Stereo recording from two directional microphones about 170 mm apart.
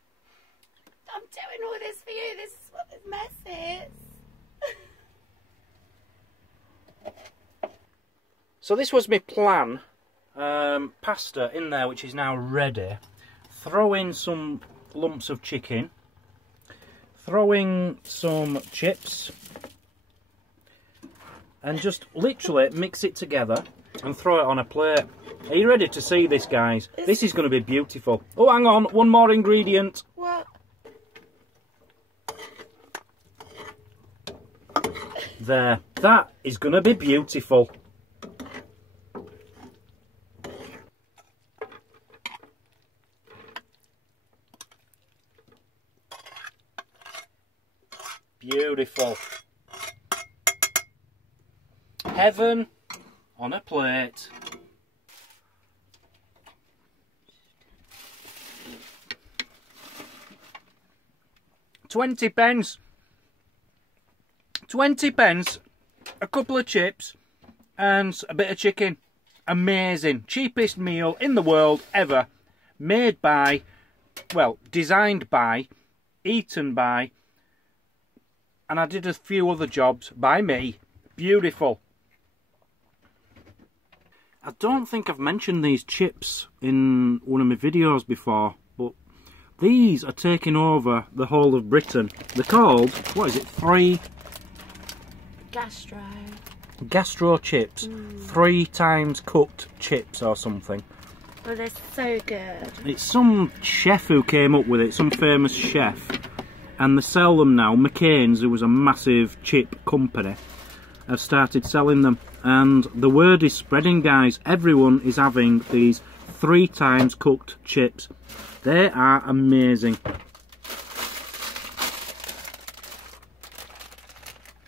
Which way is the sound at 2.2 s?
15° right (ahead or behind).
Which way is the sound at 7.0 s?
45° right (ahead or behind).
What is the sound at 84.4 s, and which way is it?
Speech, 10° right (ahead or behind).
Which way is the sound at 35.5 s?
15° right (ahead or behind).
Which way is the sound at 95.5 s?
Centre (ahead or behind).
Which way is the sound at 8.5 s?
5° right (ahead or behind).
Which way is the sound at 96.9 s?
15° right (ahead or behind).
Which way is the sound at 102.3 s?
10° right (ahead or behind).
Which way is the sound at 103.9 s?
15° right (ahead or behind).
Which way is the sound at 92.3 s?
15° right (ahead or behind).